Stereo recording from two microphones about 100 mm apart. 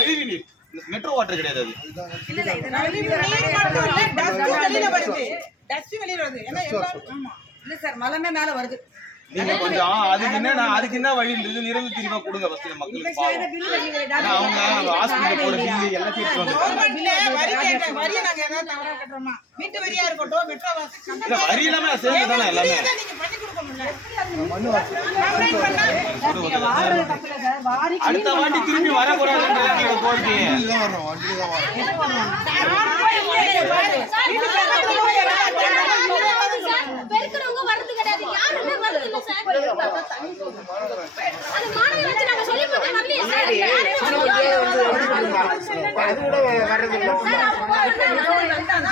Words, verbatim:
Metro water கிடையாது அது. இல்ல இல்ல இது நீர் மட்டும் இல்ல டஸ்ட் வெளியில வருது. டஸ்ட் வெளியில வருது. ஏன்னா எல்லாம் ஆமா. இல்ல சார் மலமே மேல வருது. நீங்க கொஞ்சம் அதுக்கு என்ன அதுக்கு என்ன வழின்றது நிரந்தர தீர்வா கொடுங்க ஃபர்ஸ்ட் மக்களுக்கு. அவங்க ஹாஸ்பிடல் போற பில் எல்லாத்தையும் எடுத்து வந்து கவர்மெண்ட்ல வரி கேட்க வரி நாங்க ஏதாவது தவறா கட்டறோமா? வீட்டு வரியா இருக்கட்டும் மெட்ரோ வாசி இல்ல வரி எல்லாமே சேர்ந்து தான எல்லாமே நீங்க பண்ணி கொடுக்க முடியல. மண்ணு வாசி கம்ப்ளைன்ட் பண்ணா வார தப்புல சார் வாரி அடுத்த வாட்டி திருப்பி வர போறாங்கன்ற நீங்க கோரிக்கை இல்ல வரோம் வண்டி தான் வரோம். பெருக்குறவங்க வரது கிடையாது. யாருமே வரது இல்ல சார். அது மாநகராட்சி நாங்க சொல்லி போட்டு வரலையே சார். அது கூட வரது இல்ல.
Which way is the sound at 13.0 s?
20° right (ahead or behind).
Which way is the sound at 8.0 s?
15° right (ahead or behind).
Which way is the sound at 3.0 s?
15° right (ahead or behind).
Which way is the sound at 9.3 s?
Centre (ahead or behind).